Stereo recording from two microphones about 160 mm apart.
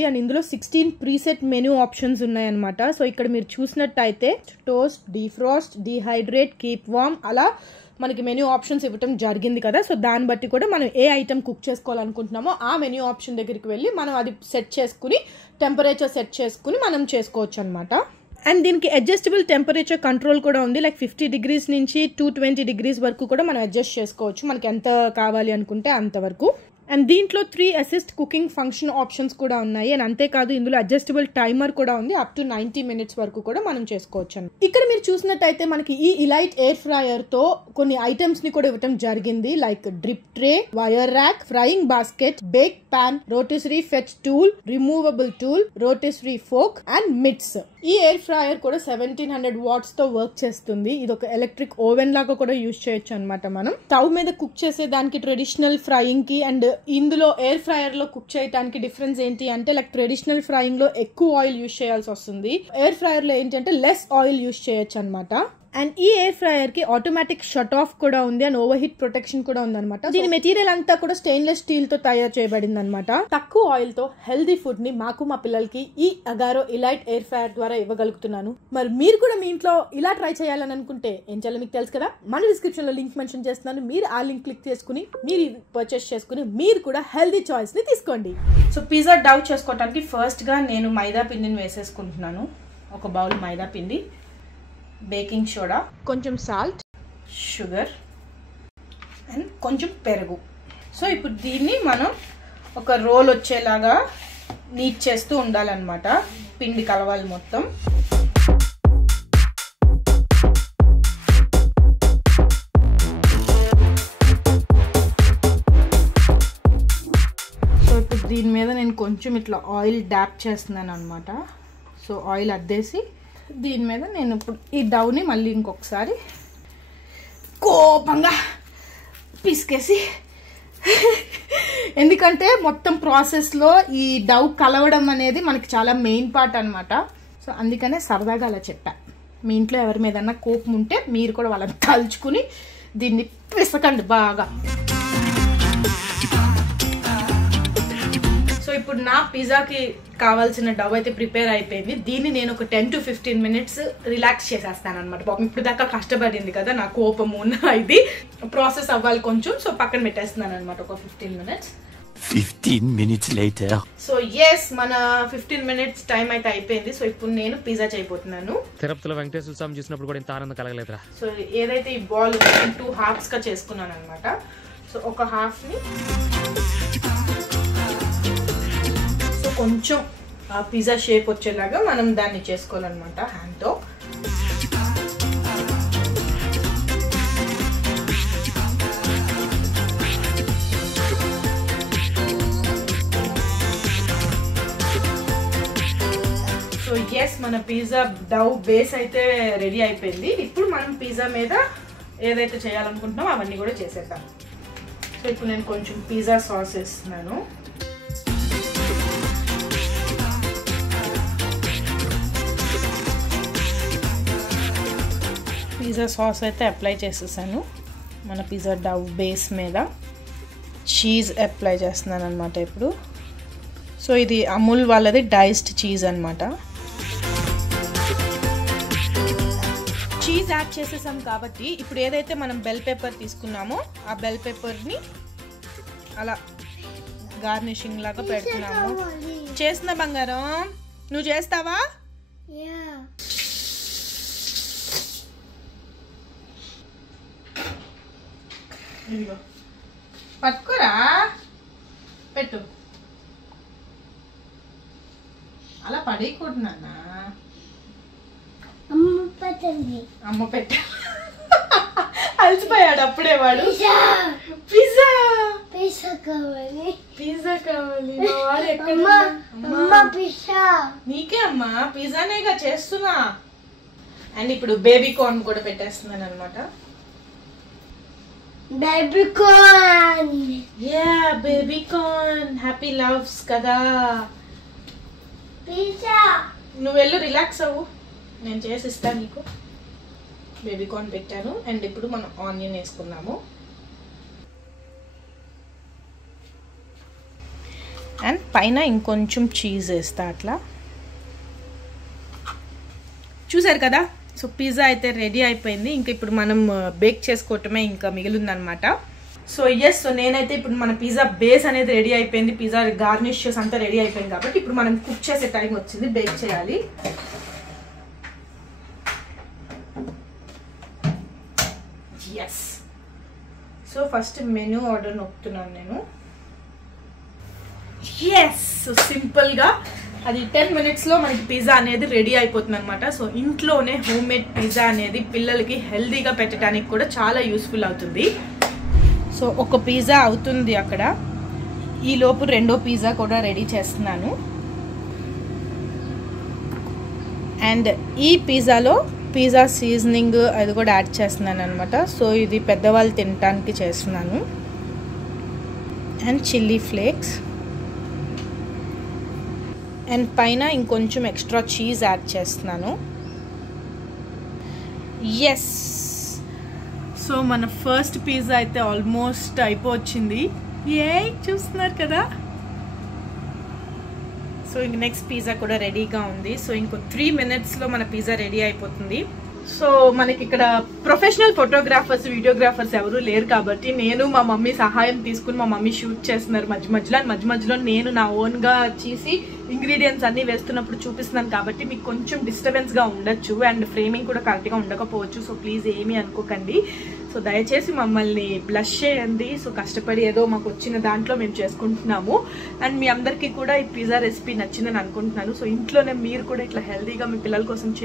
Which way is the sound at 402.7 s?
Centre (ahead or behind).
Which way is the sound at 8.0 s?
35° left (ahead or behind).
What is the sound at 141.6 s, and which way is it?
Speech, 10° left (ahead or behind).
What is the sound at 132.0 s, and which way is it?
Speech, 25° left (ahead or behind).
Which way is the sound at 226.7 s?
Centre (ahead or behind).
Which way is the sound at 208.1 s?
Centre (ahead or behind).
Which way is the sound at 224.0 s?
5° right (ahead or behind).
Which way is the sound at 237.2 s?
5° right (ahead or behind).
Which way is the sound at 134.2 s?
35° left (ahead or behind).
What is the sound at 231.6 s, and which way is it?
Speech, centre (ahead or behind).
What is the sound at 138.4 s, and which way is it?
Speech, 35° left (ahead or behind).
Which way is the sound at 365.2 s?
Centre (ahead or behind).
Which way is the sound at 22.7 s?
10° left (ahead or behind).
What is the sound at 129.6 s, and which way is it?
Speech, 45° left (ahead or behind).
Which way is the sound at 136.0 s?
30° left (ahead or behind).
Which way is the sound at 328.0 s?
40° left (ahead or behind).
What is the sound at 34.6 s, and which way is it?
A woman's voice, 20° left (ahead or behind).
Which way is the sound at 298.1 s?
Centre (ahead or behind).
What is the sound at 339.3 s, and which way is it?
Speech, 10° right (ahead or behind).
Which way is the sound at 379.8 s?
10° right (ahead or behind).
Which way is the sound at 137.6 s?
25° left (ahead or behind).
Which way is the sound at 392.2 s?
10° right (ahead or behind).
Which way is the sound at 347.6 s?
Centre (ahead or behind).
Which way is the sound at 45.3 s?
25° left (ahead or behind).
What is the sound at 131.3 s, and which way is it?
Speech, 40° left (ahead or behind).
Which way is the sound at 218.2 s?
Centre (ahead or behind).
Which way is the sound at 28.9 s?
25° left (ahead or behind).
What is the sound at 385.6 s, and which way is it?
Speech, 5° right (ahead or behind).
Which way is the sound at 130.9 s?
25° left (ahead or behind).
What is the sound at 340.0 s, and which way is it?
A woman's voice, 5° right (ahead or behind).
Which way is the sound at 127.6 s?
25° left (ahead or behind).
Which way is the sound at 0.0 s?
15° left (ahead or behind).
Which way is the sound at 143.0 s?
30° left (ahead or behind).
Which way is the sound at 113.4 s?
Centre (ahead or behind).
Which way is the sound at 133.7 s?
20° left (ahead or behind).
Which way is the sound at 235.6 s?
Centre (ahead or behind).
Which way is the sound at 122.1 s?
20° left (ahead or behind).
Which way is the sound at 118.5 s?
25° left (ahead or behind).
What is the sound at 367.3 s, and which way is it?
A woman's voice, centre (ahead or behind).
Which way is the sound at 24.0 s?
30° left (ahead or behind).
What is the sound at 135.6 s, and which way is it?
Speech, 40° left (ahead or behind).